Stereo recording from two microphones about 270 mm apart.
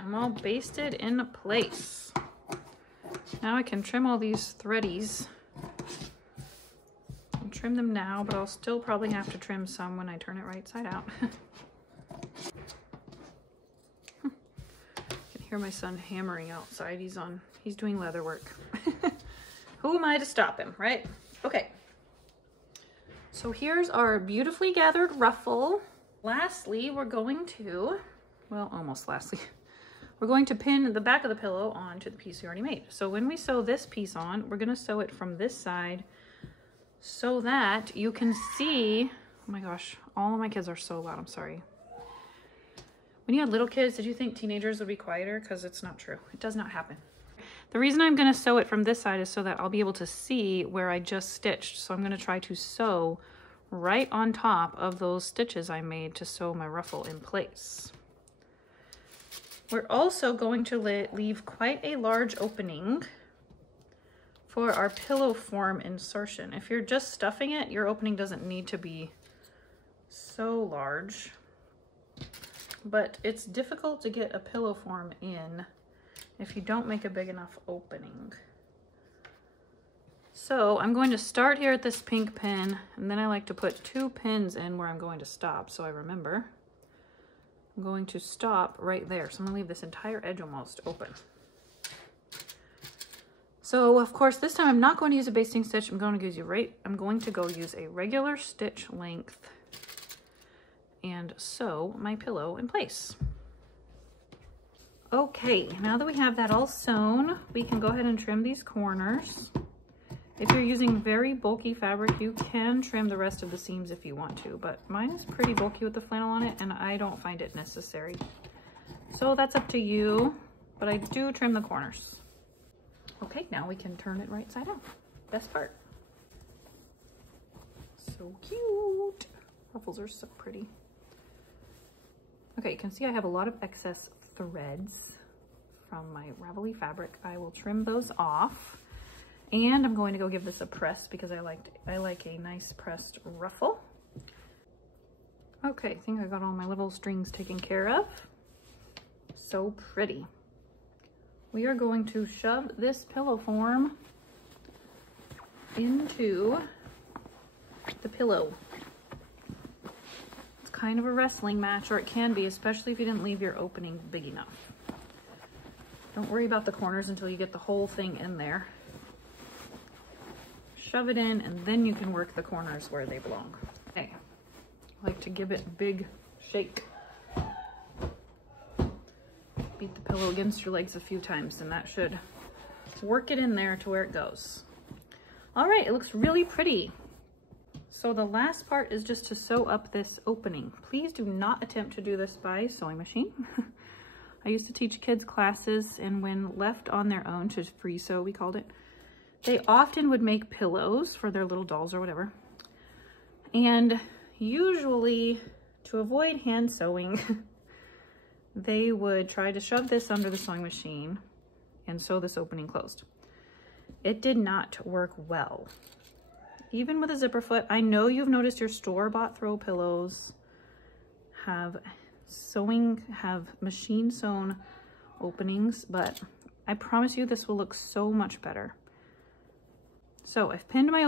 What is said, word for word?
I'm all basted in place. Now I can trim all these threadies. I'll trim them now, but I'll still probably have to trim some when I turn it right side out. I can hear my son hammering outside. He's on, he's doing leather work. Who am I to stop him, right? Okay. So here's our beautifully gathered ruffle. Lastly, we're going to, well, almost lastly, we're going to pin the back of the pillow onto the piece we already made. So when we sew this piece on, we're gonna sew it from this side so that you can see, oh my gosh, all of my kids are so loud, I'm sorry. When you had little kids, did you think teenagers would be quieter? Because it's not true, it does not happen. The reason I'm gonna sew it from this side is so that I'll be able to see where I just stitched. So I'm gonna try to sew right on top of those stitches I made to sew my ruffle in place. We're also going to leave quite a large opening for our pillow form insertion. If you're just stuffing it, your opening doesn't need to be so large, but it's difficult to get a pillow form in if you don't make a big enough opening. So I'm going to start here at this pink pin, and then I like to put two pins in where I'm going to stop so I remember. I'm going to stop right there. So I'm gonna leave this entire edge almost open. So of course this time I'm not going to use a basting stitch. I'm going to use a right. I'm going to go use a regular stitch length and sew my pillow in place. Okay, now that we have that all sewn, we can go ahead and trim these corners. If you're using very bulky fabric, you can trim the rest of the seams if you want to, but mine is pretty bulky with the flannel on it and I don't find it necessary. So that's up to you, but I do trim the corners. Okay, now we can turn it right side out. Best part. So cute. Ruffles are so pretty. Okay, you can see I have a lot of excess threads from my Ravelry fabric. I will trim those off. And I'm going to go give this a press because I liked I like a nice pressed ruffle. Okay, I think I got all my little strings taken care of. So pretty. We are going to shove this pillow form into the pillow. It's kind of a wrestling match, or it can be, especially if you didn't leave your opening big enough. Don't worry about the corners until you get the whole thing in there. Shove it in, and then you can work the corners where they belong. Okay, I like to give it a big shake. Beat the pillow against your legs a few times, and that should work it in there to where it goes. All right, it looks really pretty. So the last part is just to sew up this opening. Please do not attempt to do this by sewing machine. I used to teach kids classes, and when left on their own to free sew, we called it, they often would make pillows for their little dolls or whatever. And usually, to avoid hand sewing, they would try to shove this under the sewing machine and sew this opening closed. It did not work well. Even with a zipper foot, I know you've noticed your store-bought throw pillows have sewing, have machine sewn openings, but I promise you this will look so much better. So I've pinned my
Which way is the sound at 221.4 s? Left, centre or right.
Centre.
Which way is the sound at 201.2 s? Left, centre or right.
Centre.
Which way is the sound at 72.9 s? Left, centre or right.
Centre.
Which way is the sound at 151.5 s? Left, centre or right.
Centre.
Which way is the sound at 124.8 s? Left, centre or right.
Centre.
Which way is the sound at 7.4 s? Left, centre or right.
Centre.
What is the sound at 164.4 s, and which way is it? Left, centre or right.
Speech, centre.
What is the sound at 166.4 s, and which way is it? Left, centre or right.
Speech, centre.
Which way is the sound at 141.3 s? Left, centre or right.
Centre.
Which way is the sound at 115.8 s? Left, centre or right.
Centre.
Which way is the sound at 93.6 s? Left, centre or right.
Centre.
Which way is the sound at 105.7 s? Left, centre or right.
Centre.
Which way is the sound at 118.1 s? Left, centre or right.
Centre.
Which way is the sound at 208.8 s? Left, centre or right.
Centre.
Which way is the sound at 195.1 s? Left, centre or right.
Centre.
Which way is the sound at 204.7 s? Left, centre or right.
Centre.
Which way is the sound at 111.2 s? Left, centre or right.
Centre.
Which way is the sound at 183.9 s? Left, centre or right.
Centre.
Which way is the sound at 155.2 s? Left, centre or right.
Centre.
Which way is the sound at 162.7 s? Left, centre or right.
Centre.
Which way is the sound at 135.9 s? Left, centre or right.
Centre.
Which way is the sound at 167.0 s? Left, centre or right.
Centre.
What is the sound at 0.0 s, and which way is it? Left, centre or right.
Speech, centre.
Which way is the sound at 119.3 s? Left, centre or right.
Centre.